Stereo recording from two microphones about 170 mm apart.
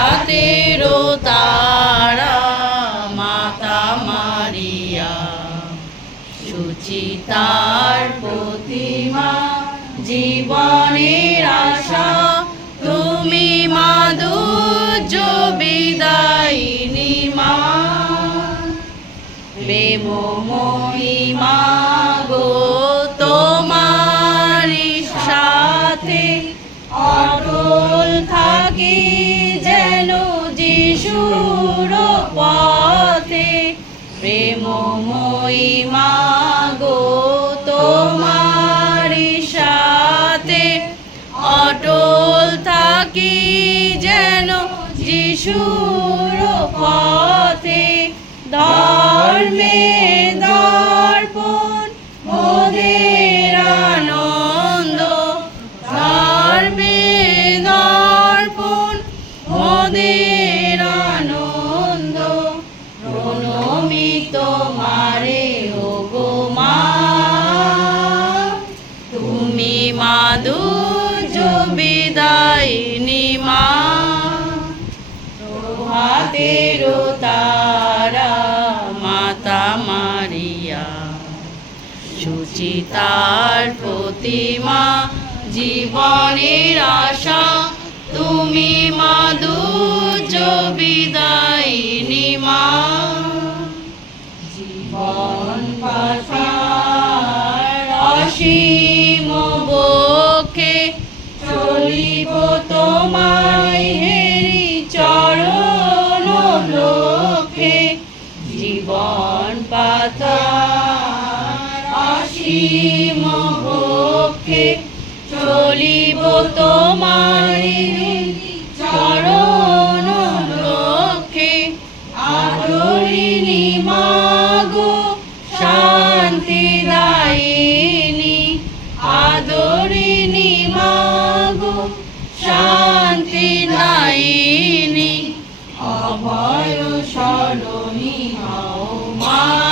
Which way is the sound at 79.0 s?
Centre (ahead or behind).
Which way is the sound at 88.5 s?
5° right (ahead or behind).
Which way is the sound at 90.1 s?
5° right (ahead or behind).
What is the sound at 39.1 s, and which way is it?
Music, 15° right (ahead or behind).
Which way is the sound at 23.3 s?
5° right (ahead or behind).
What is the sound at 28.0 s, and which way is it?
Chant, 20° right (ahead or behind).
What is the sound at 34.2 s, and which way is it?
Mantra, 15° right (ahead or behind).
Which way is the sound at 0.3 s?
40° left (ahead or behind).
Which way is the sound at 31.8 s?
20° right (ahead or behind).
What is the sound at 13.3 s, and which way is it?
Music, centre (ahead or behind).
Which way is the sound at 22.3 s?
10° right (ahead or behind).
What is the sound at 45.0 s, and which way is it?
Choir, 10° right (ahead or behind).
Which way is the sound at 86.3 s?
5° right (ahead or behind).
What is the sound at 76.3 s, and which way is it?
Mantra, 15° right (ahead or behind).